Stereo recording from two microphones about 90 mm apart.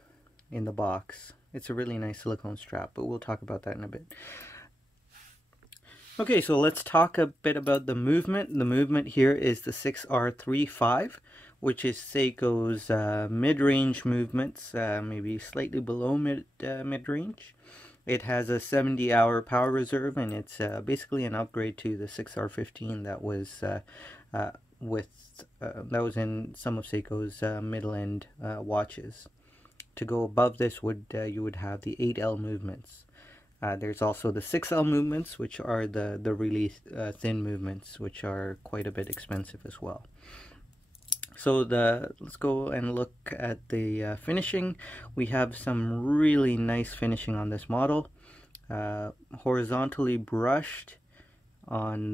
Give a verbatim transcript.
in the box. It's a really nice silicone strap, but we'll talk about that in a bit. Okay, so let's talk a bit about the movement. The movement here is the six R thirty-five, which is Seiko's uh, mid-range movements, uh, maybe slightly below mid uh, mid-range. It has a seventy hour power reserve, and it's uh, basically an upgrade to the six R fifteen that was uh, uh, with uh, that was in some of Seiko's uh, middle-end uh, watches. To go above this, would uh, you would have the eight L movements. Uh, there's also the six L movements, which are the the really uh, thin movements, which are quite a bit expensive as well. So the let's go and look at the uh, finishing. We have some really nice finishing on this model. Uh, horizontally brushed on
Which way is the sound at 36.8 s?
15° left (ahead or behind).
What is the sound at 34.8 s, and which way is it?
Speech, 25° left (ahead or behind).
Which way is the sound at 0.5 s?
15° left (ahead or behind).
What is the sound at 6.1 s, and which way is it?
Speech, 20° left (ahead or behind).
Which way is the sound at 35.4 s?
10° left (ahead or behind).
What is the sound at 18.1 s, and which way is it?
Speech, 20° left (ahead or behind).